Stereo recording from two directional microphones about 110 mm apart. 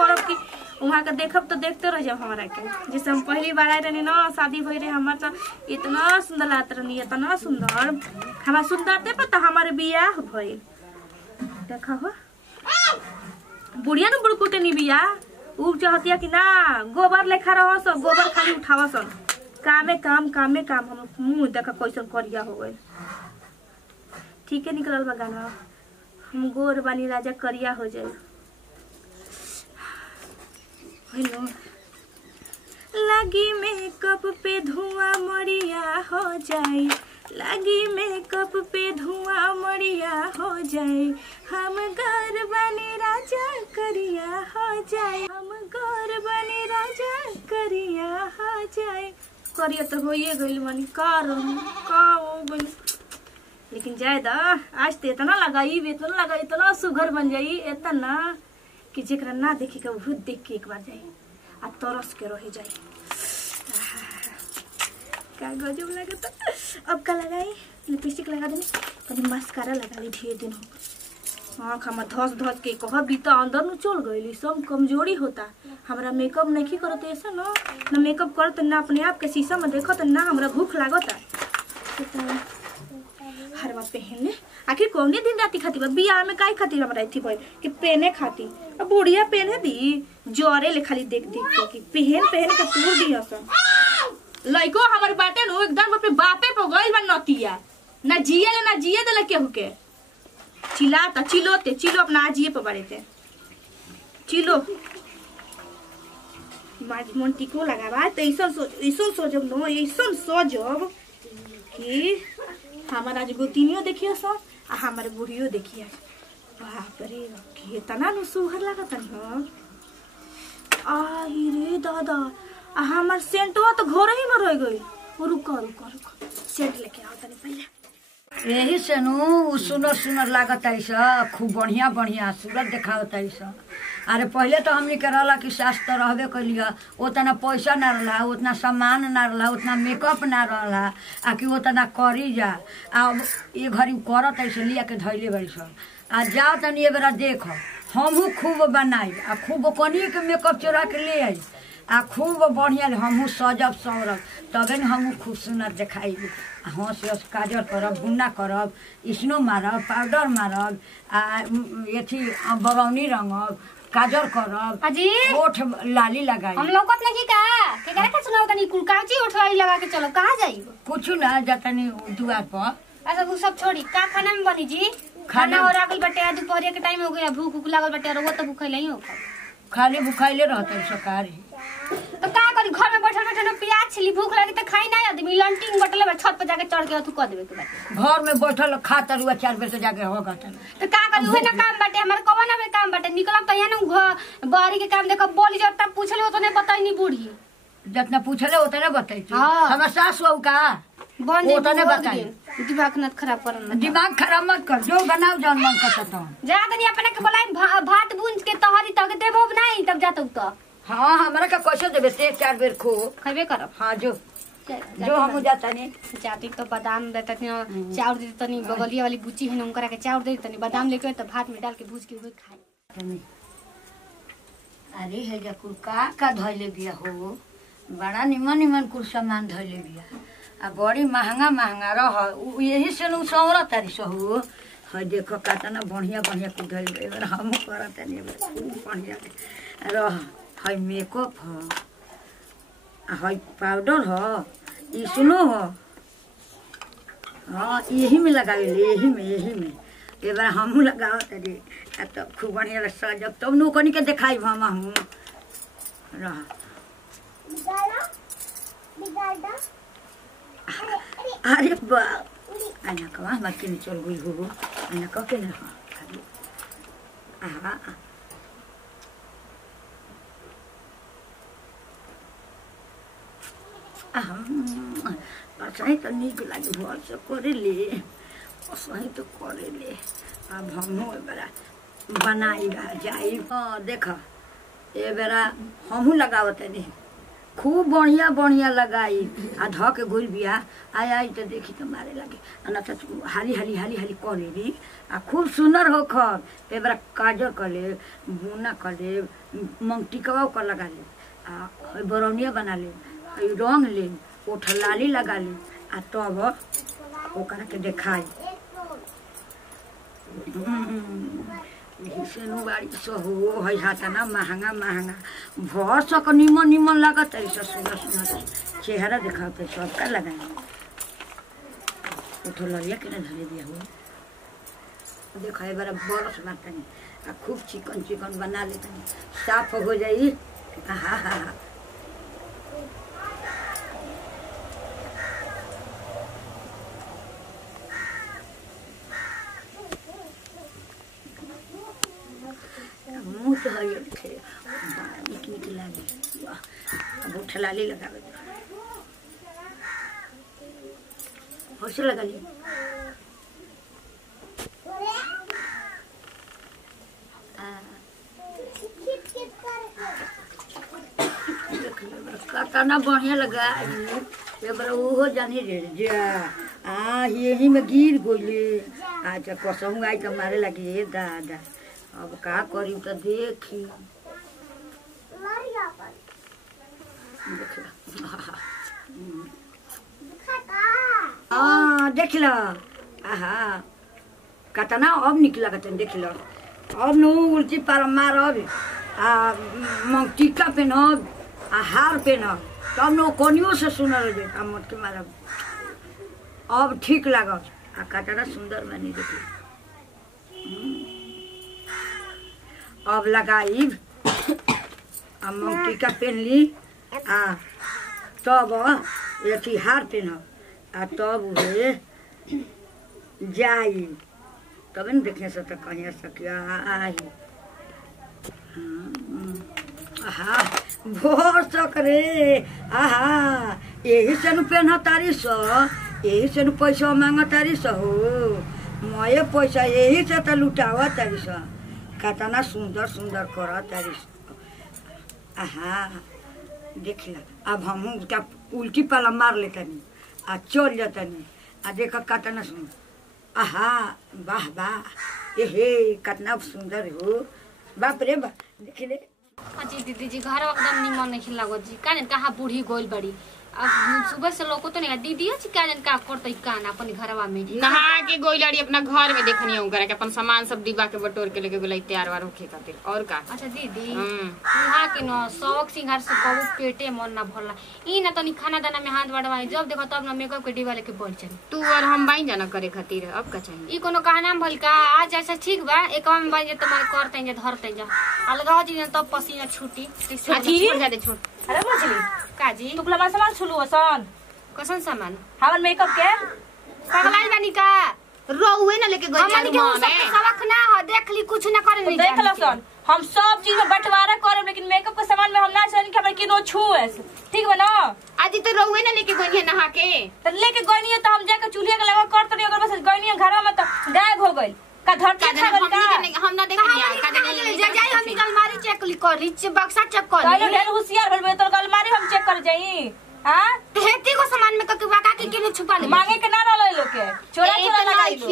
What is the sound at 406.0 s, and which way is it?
Speech, 5° right (ahead or behind).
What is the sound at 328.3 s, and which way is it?
Speech, centre (ahead or behind).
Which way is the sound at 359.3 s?
20° left (ahead or behind).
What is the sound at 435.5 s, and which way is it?
Speech, centre (ahead or behind).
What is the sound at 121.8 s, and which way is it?
A woman's voice, centre (ahead or behind).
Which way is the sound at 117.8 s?
5° right (ahead or behind).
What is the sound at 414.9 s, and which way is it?
Speech, 5° right (ahead or behind).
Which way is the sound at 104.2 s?
Centre (ahead or behind).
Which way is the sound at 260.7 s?
Centre (ahead or behind).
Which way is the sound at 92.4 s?
20° left (ahead or behind).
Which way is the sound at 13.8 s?
5° right (ahead or behind).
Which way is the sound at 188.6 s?
10° right (ahead or behind).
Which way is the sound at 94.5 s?
Centre (ahead or behind).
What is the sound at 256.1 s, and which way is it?
Speech, centre (ahead or behind).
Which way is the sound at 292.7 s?
5° right (ahead or behind).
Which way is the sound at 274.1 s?
5° right (ahead or behind).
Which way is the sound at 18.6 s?
5° right (ahead or behind).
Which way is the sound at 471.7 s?
5° right (ahead or behind).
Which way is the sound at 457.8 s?
5° right (ahead or behind).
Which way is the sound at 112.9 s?
Centre (ahead or behind).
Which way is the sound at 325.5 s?
5° right (ahead or behind).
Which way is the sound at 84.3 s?
Centre (ahead or behind).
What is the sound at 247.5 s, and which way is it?
Speech, centre (ahead or behind).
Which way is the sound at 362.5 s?
Centre (ahead or behind).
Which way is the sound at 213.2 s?
Centre (ahead or behind).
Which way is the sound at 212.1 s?
10° right (ahead or behind).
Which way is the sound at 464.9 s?
5° left (ahead or behind).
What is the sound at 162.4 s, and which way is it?
Speech, 10° right (ahead or behind).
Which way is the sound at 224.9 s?
5° left (ahead or behind).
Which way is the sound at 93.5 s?
20° left (ahead or behind).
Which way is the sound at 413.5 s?
5° right (ahead or behind).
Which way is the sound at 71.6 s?
Centre (ahead or behind).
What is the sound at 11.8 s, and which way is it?
Speech, 5° right (ahead or behind).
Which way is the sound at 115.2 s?
10° right (ahead or behind).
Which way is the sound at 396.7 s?
Centre (ahead or behind).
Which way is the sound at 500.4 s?
10° left (ahead or behind).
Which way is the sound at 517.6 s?
10° right (ahead or behind).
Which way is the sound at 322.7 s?
5° right (ahead or behind).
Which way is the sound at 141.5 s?
5° right (ahead or behind).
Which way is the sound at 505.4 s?
10° right (ahead or behind).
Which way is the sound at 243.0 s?
5° right (ahead or behind).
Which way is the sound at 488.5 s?
10° right (ahead or behind).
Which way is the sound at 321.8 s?
Centre (ahead or behind).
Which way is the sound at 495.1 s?
5° left (ahead or behind).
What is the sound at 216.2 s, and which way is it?
A woman's voice, 5° right (ahead or behind).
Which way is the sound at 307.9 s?
10° right (ahead or behind).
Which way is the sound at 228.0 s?
5° left (ahead or behind).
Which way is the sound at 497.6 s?
5° left (ahead or behind).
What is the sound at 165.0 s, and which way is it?
A woman's voice, centre (ahead or behind).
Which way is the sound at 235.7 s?
Centre (ahead or behind).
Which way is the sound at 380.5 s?
20° left (ahead or behind).